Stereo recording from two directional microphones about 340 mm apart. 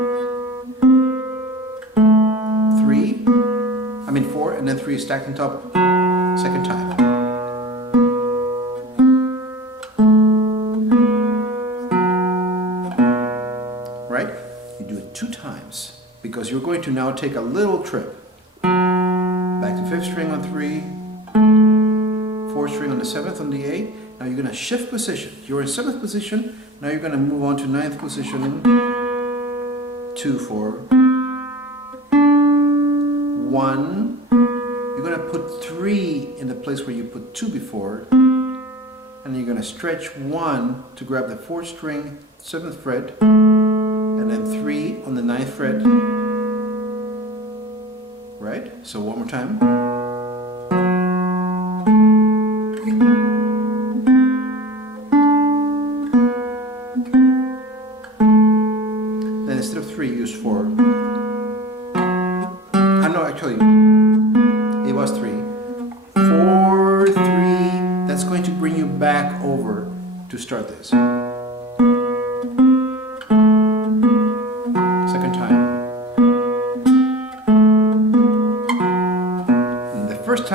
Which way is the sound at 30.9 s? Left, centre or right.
Centre.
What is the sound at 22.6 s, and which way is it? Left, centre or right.
Speech, centre.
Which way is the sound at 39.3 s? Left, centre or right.
Centre.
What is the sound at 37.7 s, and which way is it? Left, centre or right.
Speech, centre.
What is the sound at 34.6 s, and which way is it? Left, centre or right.
Speech, centre.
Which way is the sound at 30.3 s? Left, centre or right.
Centre.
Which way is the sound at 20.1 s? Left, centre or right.
Centre.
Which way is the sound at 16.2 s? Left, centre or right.
Centre.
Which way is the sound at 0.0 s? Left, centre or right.
Centre.